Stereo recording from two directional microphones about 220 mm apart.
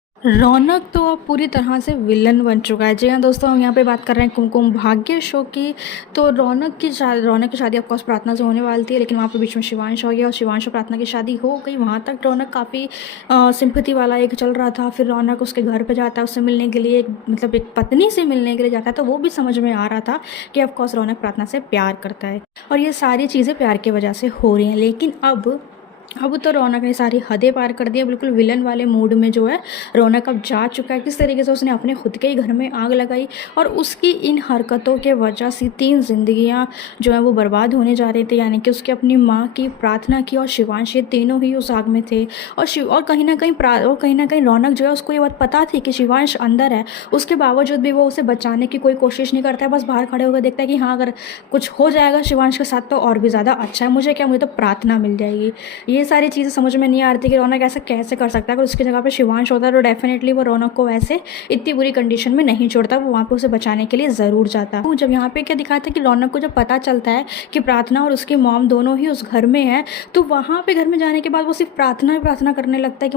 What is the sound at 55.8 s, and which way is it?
A woman's voice, 50° left (ahead or behind).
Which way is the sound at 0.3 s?
45° left (ahead or behind).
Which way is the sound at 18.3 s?
50° left (ahead or behind).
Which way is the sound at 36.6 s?
50° left (ahead or behind).